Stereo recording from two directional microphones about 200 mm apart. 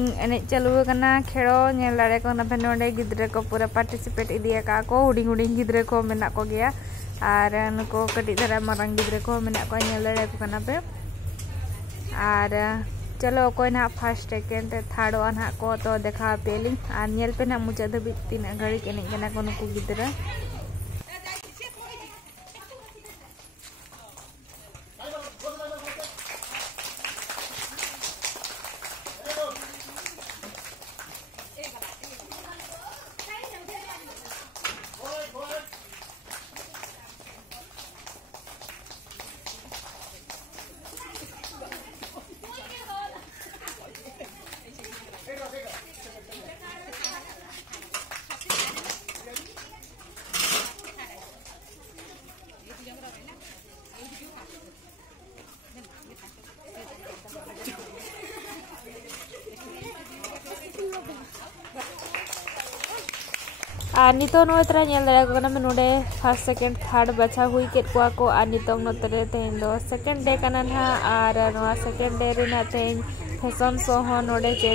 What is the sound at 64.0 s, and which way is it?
Speech, 25° left (ahead or behind).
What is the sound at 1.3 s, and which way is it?
Speech, centre (ahead or behind).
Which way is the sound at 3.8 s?
5° right (ahead or behind).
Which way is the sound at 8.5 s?
10° left (ahead or behind).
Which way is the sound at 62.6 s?
50° right (ahead or behind).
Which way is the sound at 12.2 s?
15° left (ahead or behind).